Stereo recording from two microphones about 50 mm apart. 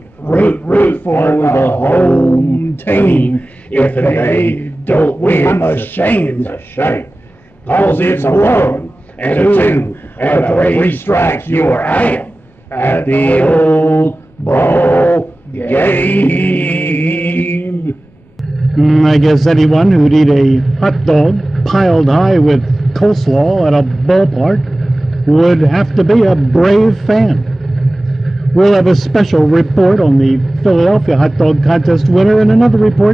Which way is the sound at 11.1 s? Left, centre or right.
Left.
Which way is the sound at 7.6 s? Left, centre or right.
Left.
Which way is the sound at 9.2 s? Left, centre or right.
Left.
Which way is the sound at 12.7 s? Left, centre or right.
Left.